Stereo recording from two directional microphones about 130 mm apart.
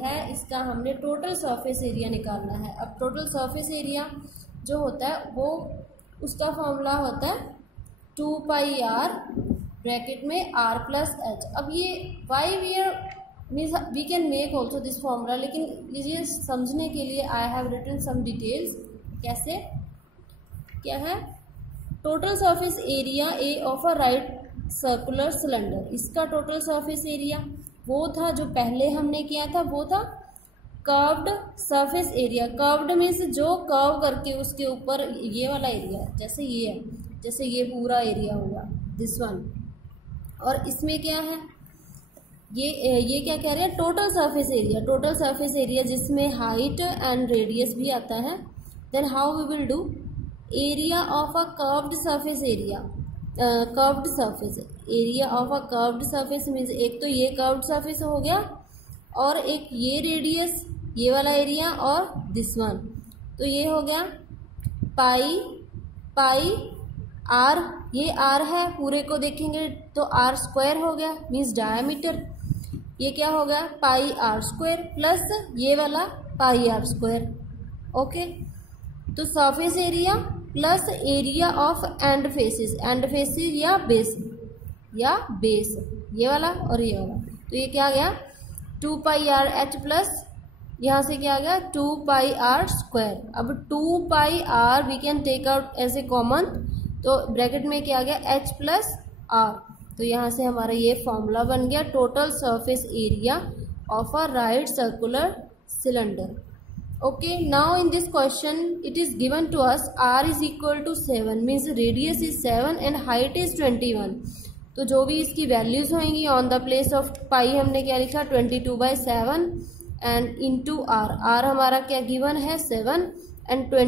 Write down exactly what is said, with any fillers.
है इसका हमने टोटल सरफेस एरिया निकालना है। अब टोटल सरफेस एरिया जो होता है वो उसका फॉर्मूला होता है टू पाई आर ब्रैकेट में आर प्लस एच। अब ये why we are means we can make also this formula, लेकिन लीजिए समझने के लिए I have written some details. कैसे, क्या है, total surface area A of a right circular cylinder, इसका टोटल सरफेस एरिया वो था जो पहले हमने किया था, वो था कर्व्ड सरफेस एरिया। कर्व्ड में से जो कर्व करके उसके ऊपर ये वाला एरिया, जैसे ये है, जैसे ये पूरा एरिया होगा दिस वन, और इसमें क्या है, ये ये क्या कह रहे हैं, total surface area. Total surface area जिसमें हाइट एंड रेडियस भी आता है। Then how we will do, area of a curved surface area, curved surface area of a curved surface means एक तो ये कर्व्ड सरफेस हो गया और एक ये रेडियस, ये वाला एरिया और दिस वन, तो ये हो गया पाई पाई आर, ये आर है, पूरे को देखेंगे तो आर स्क्वायर हो गया मीन्स डायमीटर, ये क्या हो गया पाई आर स्क्वायर प्लस ये वाला पाई आर स्क्वायर। ओके, तो surface area plus area of and faces, and faces या बेस या बेस, ये वाला और ये वाला, तो ये क्या आ गया to pi R H plus यहाँ से क्या आ गया टू पाई आर स्क्वायर। अब to pi are we can take out as a common, तो ब्रैकेट में क्या आ गया एच प्लस आर, तो यहाँ से हमारा ये फॉर्मूला बन गया total surface area of a right circular cylinder. Okay, now in this question it is given to us r is equal to seven, means radius is seven and height is twenty one. तो जो भी इसकी values होंगी on the place of पाई हमने क्या लिखा twenty two by seven and into are, are हमारा क्या गिवन है सेवन एंड ट्वेंटी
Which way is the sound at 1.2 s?
55° right (ahead or behind).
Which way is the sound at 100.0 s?
30° right (ahead or behind).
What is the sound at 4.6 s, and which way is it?
A woman's voice, 30° right (ahead or behind).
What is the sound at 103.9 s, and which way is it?
A woman's voice, 25° right (ahead or behind).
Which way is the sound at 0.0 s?
50° right (ahead or behind).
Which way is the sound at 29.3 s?
35° right (ahead or behind).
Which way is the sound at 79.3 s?
35° right (ahead or behind).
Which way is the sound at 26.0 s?
45° right (ahead or behind).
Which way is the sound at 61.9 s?
40° right (ahead or behind).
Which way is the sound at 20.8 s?
35° right (ahead or behind).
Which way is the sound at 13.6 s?
30° right (ahead or behind).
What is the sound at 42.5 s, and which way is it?
A woman's voice, 50° right (ahead or behind).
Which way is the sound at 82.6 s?
30° right (ahead or behind).